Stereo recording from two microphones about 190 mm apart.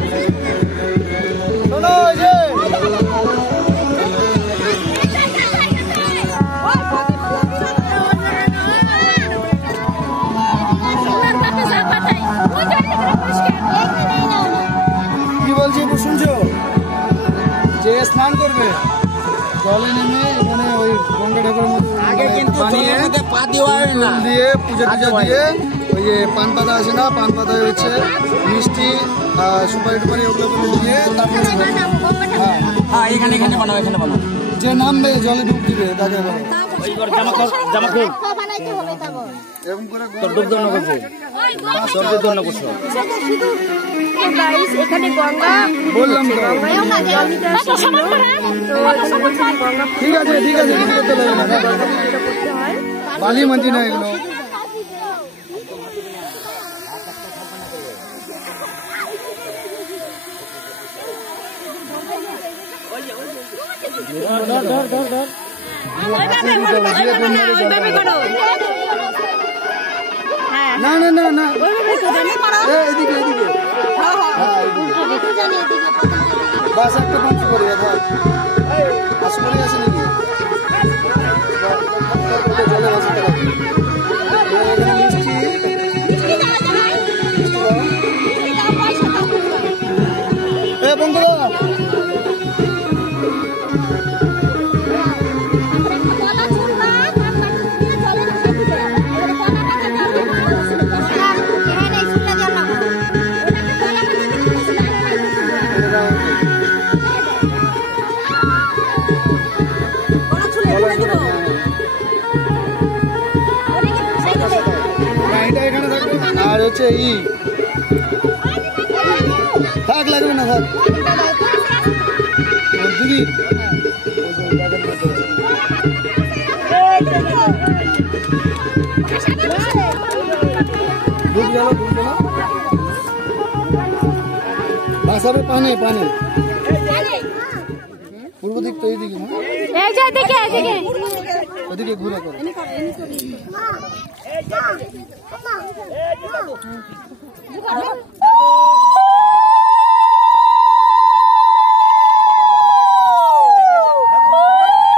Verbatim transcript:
স্নান করবে জলে নেমে এখানে ওই গঙ্গা ঠাকুরের মধ্যে আগে কিন্তু জলের মধ্যে পা দেওয়ার না দিয়ে পূজা পূজা দিয়ে ওই যে পান পাতা আছে না পান পাতা হচ্ছে মিষ্টি সুপারি টুপারি ওগুলো দিয়ে তারপরে হ্যাঁ এখানে এখানে বানাও এখানে বানাও যে নামবে জলে ডুব দিবে তাকে ওই করে জামা জামা খুল বানাইতে হবে তারপর এরকম করে তোর ডুব দাও না করছে তোর ডুব দাও না করছে তো গাইস এখানে গঙ্গা বললাম তো গঙ্গায়ও না জল নিতে আসে তো গঙ্গা ঠিক আছে ঠিক আছে ঠিক করতে লাগে না করতে হয় বালি মন্দি না এগুলো ধর ধর ধর ধর ওইভাবে করো হ্যাঁ না না না না ওইভাবে তো জানি করো এদিকে এদিকে হ্যাঁ হ্যাঁ এদিকে জানি এদিকে বাস একটা পাঁচ করে দাও এই আসলে আসে নাকি চলে বসে দাও মিষ্টি মিষ্টি দাও দাও মিষ্টি দাও পয়সা দাও এ বন্ধুরা আর হচ্ছে ই থাক লাগবে না থাক দিদি ডুব গেল ডুব গেল বাসাবে পানি পানি পূর্ব দিক তো এইদিকে না এই যে দিকে এদিকে ওদিকে ঘুরে করো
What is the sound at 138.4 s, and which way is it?
Speech, 50° right (ahead or behind).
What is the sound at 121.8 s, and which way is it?
Bagpipes, 65° right (ahead or behind).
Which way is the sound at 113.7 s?
60° right (ahead or behind).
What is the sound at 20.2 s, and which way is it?
Music, 40° right (ahead or behind).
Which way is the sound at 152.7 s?
40° right (ahead or behind).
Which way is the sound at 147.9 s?
20° right (ahead or behind).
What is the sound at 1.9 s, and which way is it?
Music, 5° right (ahead or behind).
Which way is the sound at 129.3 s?
50° right (ahead or behind).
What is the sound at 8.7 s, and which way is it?
Music, 55° left (ahead or behind).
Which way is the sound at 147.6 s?
45° right (ahead or behind).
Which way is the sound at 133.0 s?
45° right (ahead or behind).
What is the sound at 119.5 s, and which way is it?
Music, 40° right (ahead or behind).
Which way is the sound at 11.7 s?
60° right (ahead or behind).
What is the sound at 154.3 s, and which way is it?
Vehicle, 30° right (ahead or behind).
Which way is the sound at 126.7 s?
45° right (ahead or behind).